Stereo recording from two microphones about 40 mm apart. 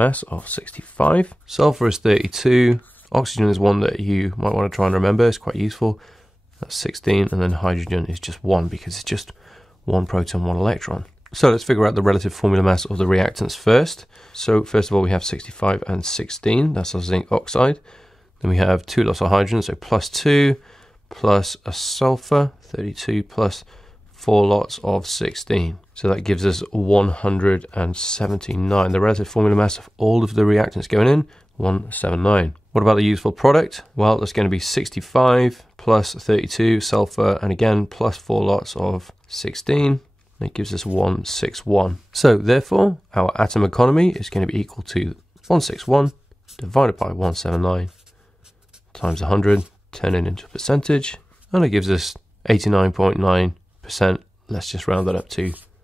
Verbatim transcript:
mass of sixty-five. Sulfur is thirty-two. Oxygen is one that you might want to try and remember. It's quite useful. That's sixteen. And then hydrogen is just one because it's just one proton, one electron. So let's figure out the relative formula mass of the reactants first. So first of all, we have sixty-five and sixteen. That's our zinc oxide. Then we have two lots of hydrogen, so plus two, plus a sulfur, thirty-two, plus four lots of sixteen. So that gives us one hundred seventy-nine. The relative formula mass of all of the reactants going in, one seventy-nine. What about the useful product? Well, that's going to be sixty-five plus thirty-two, sulfur, and again, plus four lots of sixteen. It gives us one sixty-one. So therefore, our atom economy is going to be equal to one sixty-one divided by one seventy-nine times one hundred, turning into a percentage, and it gives us eighty-nine point nine percent. Let's just round that up to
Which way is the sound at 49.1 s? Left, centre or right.
Centre.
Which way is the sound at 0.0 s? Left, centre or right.
Left.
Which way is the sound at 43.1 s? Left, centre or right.
Centre.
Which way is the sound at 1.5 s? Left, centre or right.
Centre.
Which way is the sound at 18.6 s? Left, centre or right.
Centre.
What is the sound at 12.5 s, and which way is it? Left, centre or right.
Speech, centre.